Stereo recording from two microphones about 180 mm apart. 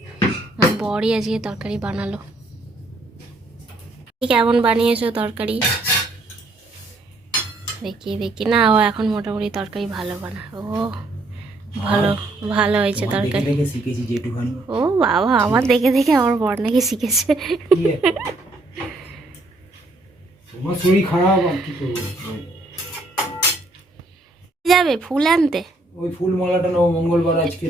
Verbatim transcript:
বড়ই আজকে তরকারি বানালো। কেমন বানিয়েছো তরকারি দেখি দেখি। না ও এখন মোটামুটি তরকারি ভালো বানা। ও ভালো ভালো হয়েছে তরকারি। ও বাবা, আমার দেখে দেখে আমার বর নাকি শিখেছে। তোমার শরীর খারাপ, আর কি করব। যাবে ফুল আনতে, ওই ফুল মালাটা নেব মঙ্গলবার আজকে।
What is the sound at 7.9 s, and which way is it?
A woman's voice, centre (ahead or behind).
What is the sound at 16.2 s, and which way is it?
A woman's voice, 10° right (ahead or behind).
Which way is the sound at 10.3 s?
20° right (ahead or behind).